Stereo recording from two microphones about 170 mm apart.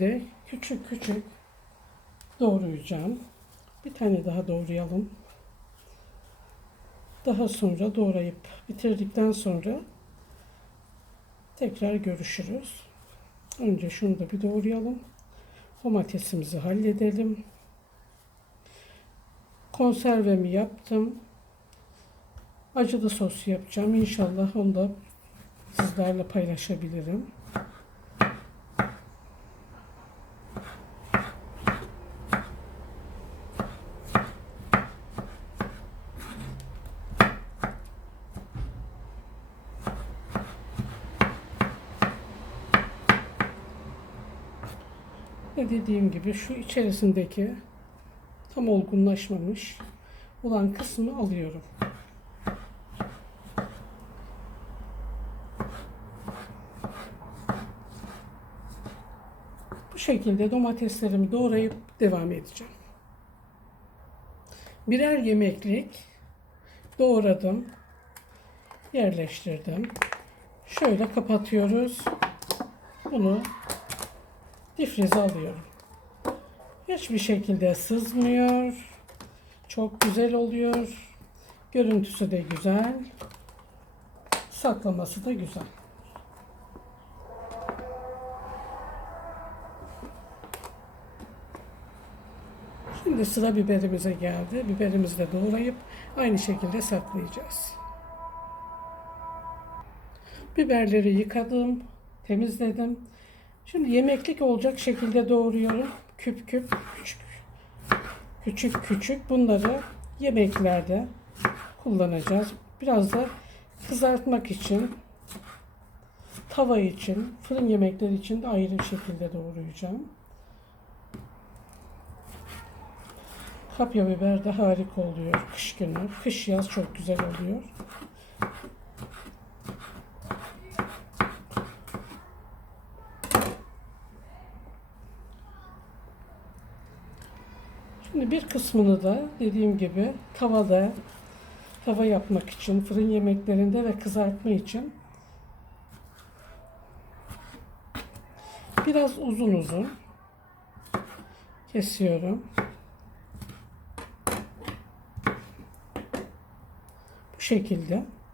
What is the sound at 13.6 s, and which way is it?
A woman's voice, 45° left (ahead or behind).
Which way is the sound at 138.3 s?
40° left (ahead or behind).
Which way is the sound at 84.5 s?
35° left (ahead or behind).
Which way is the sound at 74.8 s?
45° left (ahead or behind).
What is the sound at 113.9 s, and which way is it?
Speech, 45° left (ahead or behind).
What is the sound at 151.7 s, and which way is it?
A woman's voice, 50° left (ahead or behind).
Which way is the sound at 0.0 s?
40° left (ahead or behind).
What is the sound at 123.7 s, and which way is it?
Speech, 50° left (ahead or behind).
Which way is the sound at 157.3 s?
45° left (ahead or behind).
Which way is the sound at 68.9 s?
50° left (ahead or behind).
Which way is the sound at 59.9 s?
45° left (ahead or behind).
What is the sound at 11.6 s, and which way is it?
A woman's voice, 45° left (ahead or behind).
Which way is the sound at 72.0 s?
20° left (ahead or behind).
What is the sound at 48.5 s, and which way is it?
A woman's voice, 50° left (ahead or behind).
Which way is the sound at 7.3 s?
40° left (ahead or behind).